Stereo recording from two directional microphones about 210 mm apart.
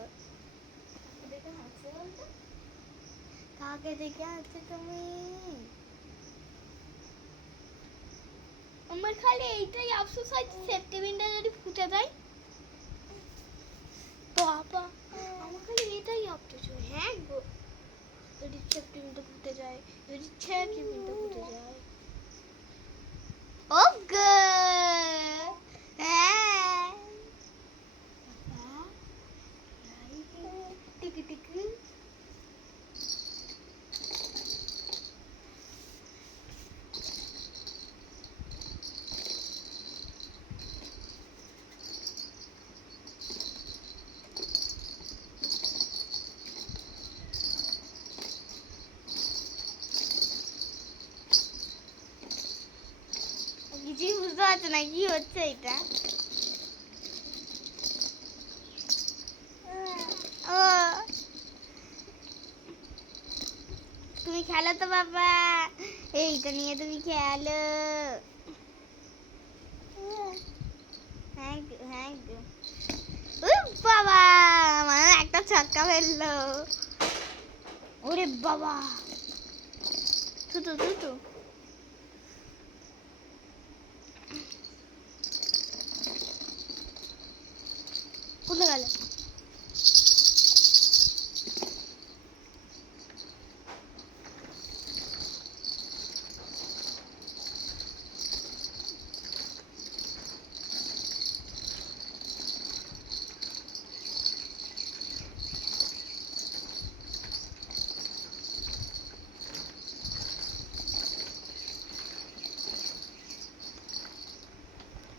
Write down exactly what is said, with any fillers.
দেখে হাসছে বলতো? কাকে দেখে হাসছো তুমি? আমার খালি এইটাই আফসোস হয়, সেপ্টেম্বরটা যদি ফুটে যায় বাবা, আমার খালি এটাই আফসোস হয়। হ্যাঁ গো, যদি সেপ্টেম্বরটা ফুটে যায়, যদি সেপ্টেম্বরটা ফুটে যায়। ও গো হ্যাঁ টিকি টিকি কিছুই বুঝতে পারছো না কি হচ্ছে এটা। ও তুমি খেলো তো বাবা, এইটা নিয়ে তুমি খেলো। হ্যাঁ হ্যাঁ বাবা, আমার একটা ছক্কা ফেললো। ওরে বাবা, থুতু থুতু। কোথায় গেল?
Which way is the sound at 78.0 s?
10° right (ahead or behind).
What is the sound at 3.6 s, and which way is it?
A child's voice, 10° right (ahead or behind).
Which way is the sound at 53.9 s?
10° left (ahead or behind).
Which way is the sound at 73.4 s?
5° right (ahead or behind).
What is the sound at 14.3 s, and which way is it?
Hands, 25° right (ahead or behind).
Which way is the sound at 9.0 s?
25° right (ahead or behind).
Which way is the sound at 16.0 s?
10° right (ahead or behind).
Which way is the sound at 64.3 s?
5° right (ahead or behind).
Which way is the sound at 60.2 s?
5° right (ahead or behind).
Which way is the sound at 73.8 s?
5° right (ahead or behind).